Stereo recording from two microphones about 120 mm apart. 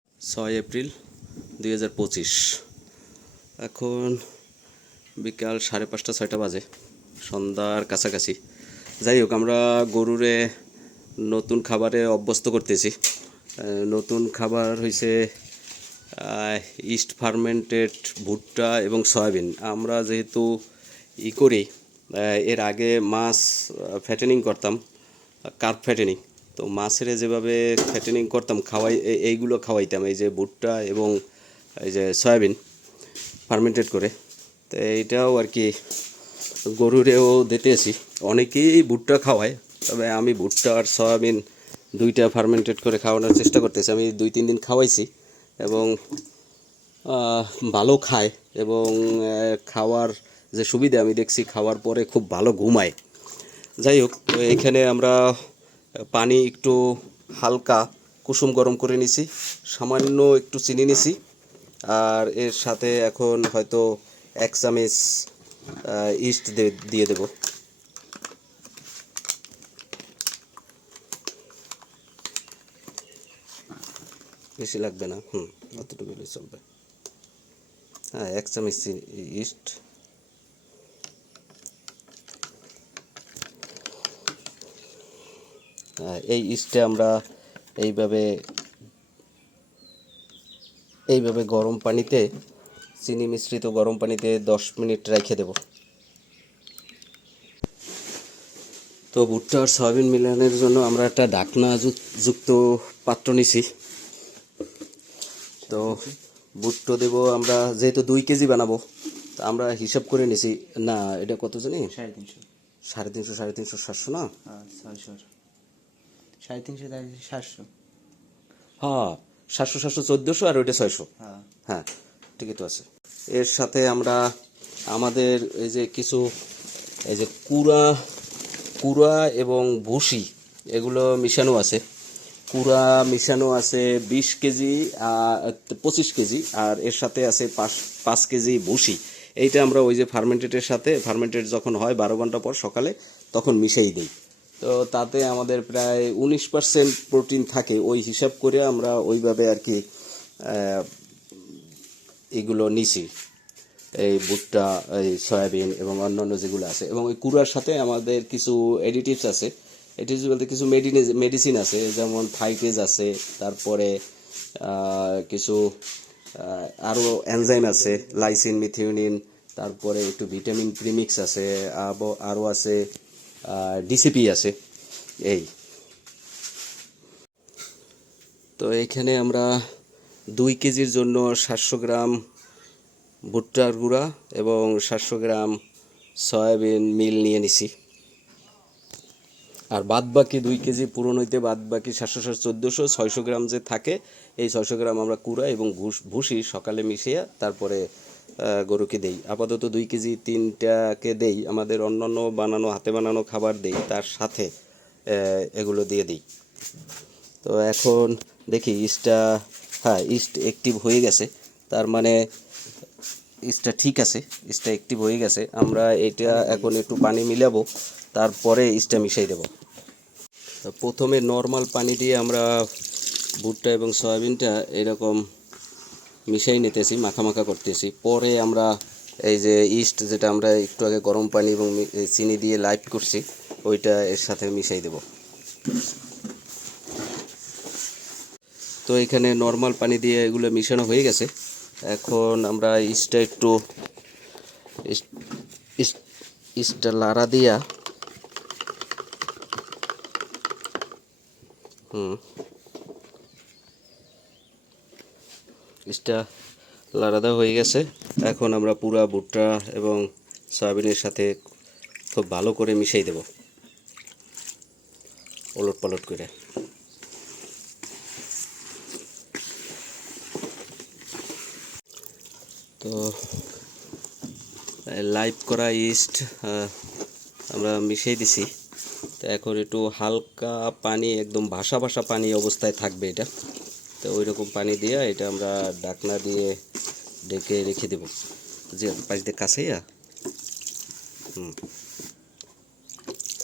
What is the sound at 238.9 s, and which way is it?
Speech, 20° left (ahead or behind).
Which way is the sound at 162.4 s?
50° left (ahead or behind).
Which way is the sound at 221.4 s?
40° left (ahead or behind).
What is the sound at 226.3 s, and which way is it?
Speech, 45° left (ahead or behind).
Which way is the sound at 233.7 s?
20° left (ahead or behind).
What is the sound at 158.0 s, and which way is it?
Speech, 55° left (ahead or behind).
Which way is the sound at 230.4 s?
25° left (ahead or behind).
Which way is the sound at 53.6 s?
5° left (ahead or behind).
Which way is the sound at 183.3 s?
20° left (ahead or behind).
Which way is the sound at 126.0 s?
70° left (ahead or behind).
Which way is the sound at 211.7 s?
30° left (ahead or behind).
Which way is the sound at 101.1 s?
65° left (ahead or behind).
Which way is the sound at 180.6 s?
20° left (ahead or behind).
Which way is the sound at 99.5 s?
Centre (ahead or behind).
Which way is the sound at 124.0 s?
40° left (ahead or behind).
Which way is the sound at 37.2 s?
45° left (ahead or behind).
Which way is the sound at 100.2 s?
25° left (ahead or behind).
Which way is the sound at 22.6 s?
10° left (ahead or behind).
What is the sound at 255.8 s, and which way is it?
Speech, 15° right (ahead or behind).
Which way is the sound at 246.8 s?
10° left (ahead or behind).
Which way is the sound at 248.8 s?
60° right (ahead or behind).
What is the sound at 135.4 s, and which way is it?
Speech, 50° left (ahead or behind).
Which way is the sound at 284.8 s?
35° left (ahead or behind).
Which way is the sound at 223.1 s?
40° left (ahead or behind).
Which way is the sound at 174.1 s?
10° left (ahead or behind).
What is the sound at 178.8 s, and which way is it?
Speech, 35° left (ahead or behind).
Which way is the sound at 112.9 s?
30° left (ahead or behind).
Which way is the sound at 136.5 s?
15° left (ahead or behind).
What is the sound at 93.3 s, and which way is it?
Speech, 10° left (ahead or behind).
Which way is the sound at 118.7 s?
15° left (ahead or behind).